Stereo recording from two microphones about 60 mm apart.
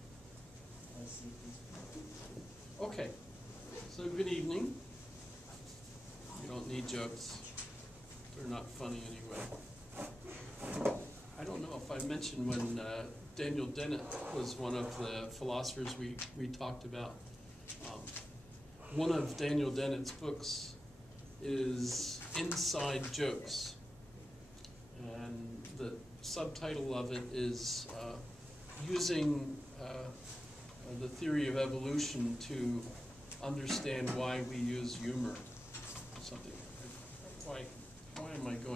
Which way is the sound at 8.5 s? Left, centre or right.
Centre.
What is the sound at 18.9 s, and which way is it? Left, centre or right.
Speech, centre.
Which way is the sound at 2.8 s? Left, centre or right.
Centre.